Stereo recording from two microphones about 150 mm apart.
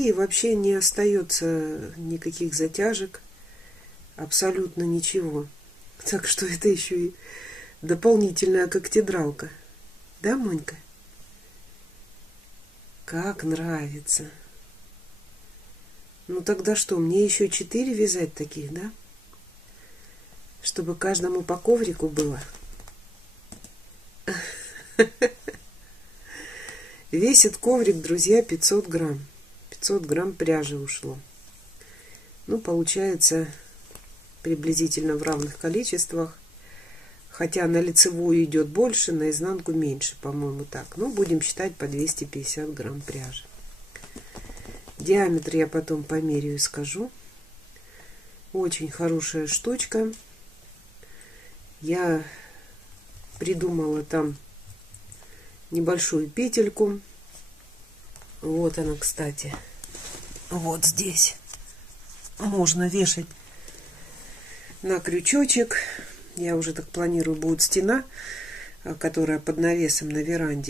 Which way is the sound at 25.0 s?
5° left (ahead or behind).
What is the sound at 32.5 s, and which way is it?
Speech, 5° left (ahead or behind).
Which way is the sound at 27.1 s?
5° left (ahead or behind).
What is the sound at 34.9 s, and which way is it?
Speech, centre (ahead or behind).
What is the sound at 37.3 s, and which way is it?
Speech, 5° left (ahead or behind).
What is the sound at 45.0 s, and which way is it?
Speech, 5° left (ahead or behind).